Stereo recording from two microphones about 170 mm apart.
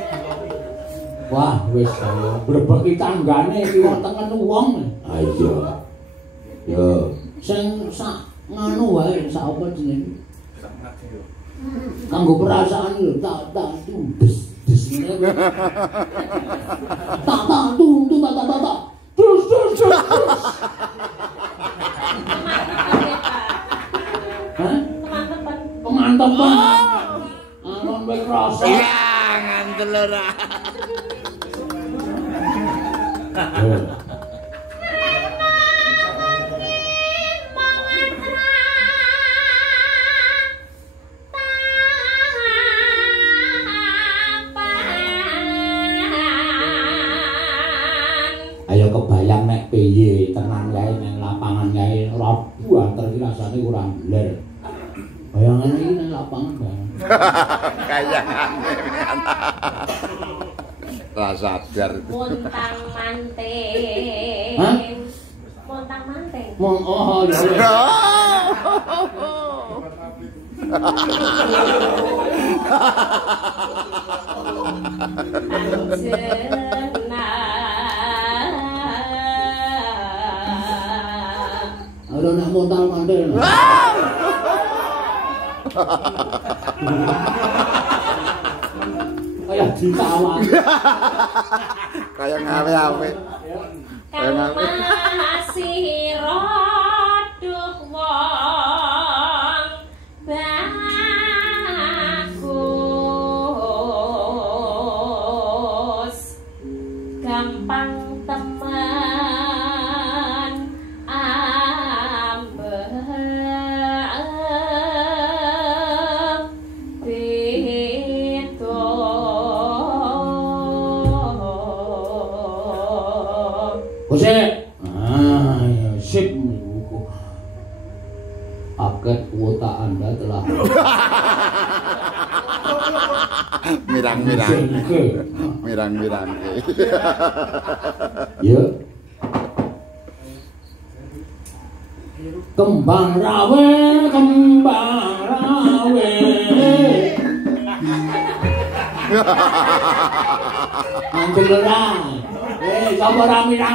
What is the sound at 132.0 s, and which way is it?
Snicker, 40° right (ahead or behind).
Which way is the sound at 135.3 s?
30° right (ahead or behind).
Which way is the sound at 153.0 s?
15° right (ahead or behind).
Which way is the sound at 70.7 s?
25° right (ahead or behind).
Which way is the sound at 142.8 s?
10° right (ahead or behind).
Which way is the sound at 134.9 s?
10° right (ahead or behind).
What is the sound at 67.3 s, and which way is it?
Speech, 20° right (ahead or behind).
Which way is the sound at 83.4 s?
Centre (ahead or behind).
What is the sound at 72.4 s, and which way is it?
Snicker, 40° right (ahead or behind).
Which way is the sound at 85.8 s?
30° right (ahead or behind).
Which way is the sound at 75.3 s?
10° right (ahead or behind).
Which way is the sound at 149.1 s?
30° right (ahead or behind).